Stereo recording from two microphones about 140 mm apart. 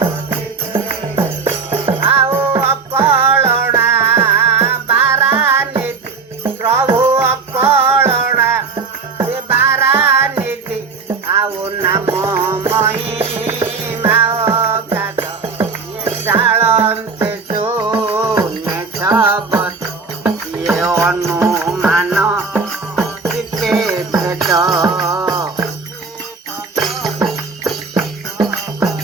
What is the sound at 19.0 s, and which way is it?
Music, 20° right (ahead or behind).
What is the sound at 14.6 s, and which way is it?
Music, 15° right (ahead or behind).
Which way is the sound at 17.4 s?
40° right (ahead or behind).